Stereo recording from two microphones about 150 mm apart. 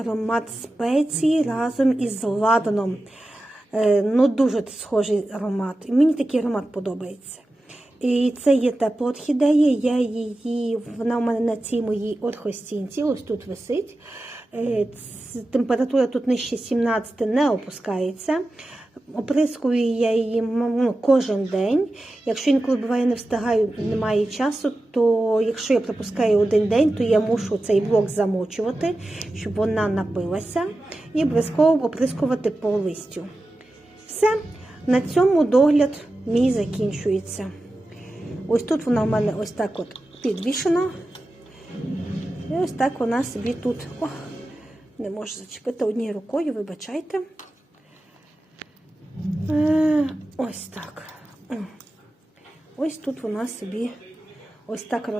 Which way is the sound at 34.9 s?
Centre (ahead or behind).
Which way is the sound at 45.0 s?
Centre (ahead or behind).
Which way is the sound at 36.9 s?
Centre (ahead or behind).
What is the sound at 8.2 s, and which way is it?
A woman's voice, 5° right (ahead or behind).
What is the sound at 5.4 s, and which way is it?
A woman's voice, 10° left (ahead or behind).